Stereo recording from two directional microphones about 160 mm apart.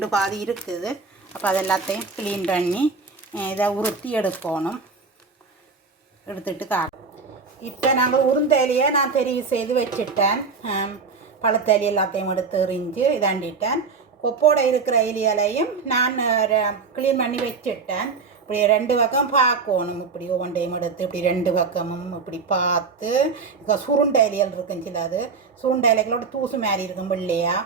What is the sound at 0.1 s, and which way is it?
Speech, centre (ahead or behind).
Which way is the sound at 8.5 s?
40° left (ahead or behind).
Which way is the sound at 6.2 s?
10° left (ahead or behind).